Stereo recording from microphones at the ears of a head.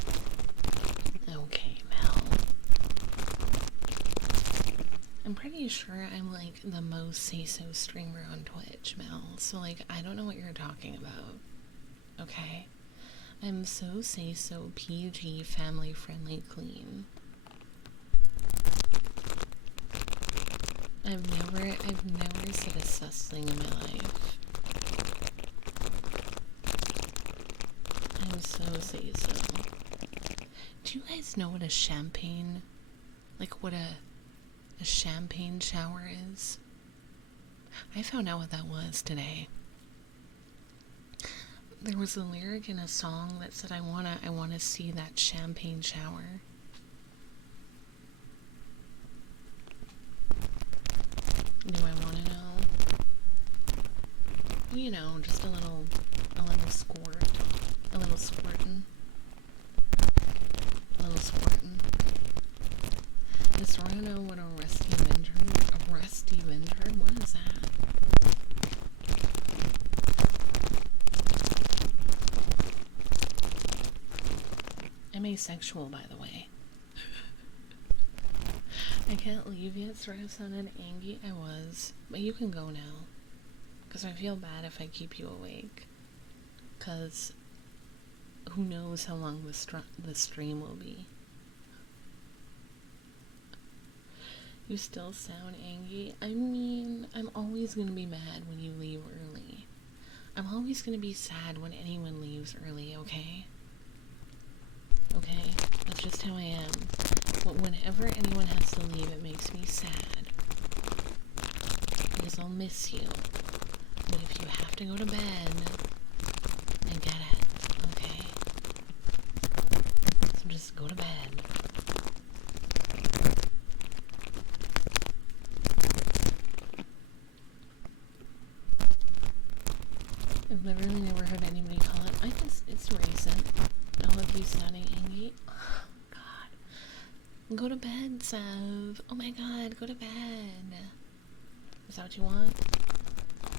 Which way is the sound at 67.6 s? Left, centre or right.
Right.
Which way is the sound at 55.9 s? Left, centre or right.
Right.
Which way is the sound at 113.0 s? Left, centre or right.
Left.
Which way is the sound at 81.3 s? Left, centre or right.
Right.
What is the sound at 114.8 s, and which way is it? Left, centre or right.
Speech, right.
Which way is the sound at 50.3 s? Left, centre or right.
Right.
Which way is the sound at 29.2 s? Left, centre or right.
Left.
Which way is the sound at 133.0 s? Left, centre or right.
Right.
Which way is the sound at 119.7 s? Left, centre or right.
Left.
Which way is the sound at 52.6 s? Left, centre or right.
Right.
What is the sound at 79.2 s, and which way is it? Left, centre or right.
Speech, left.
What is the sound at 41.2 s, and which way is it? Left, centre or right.
Speech, right.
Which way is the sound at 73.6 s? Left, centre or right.
Left.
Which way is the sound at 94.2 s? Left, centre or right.
Right.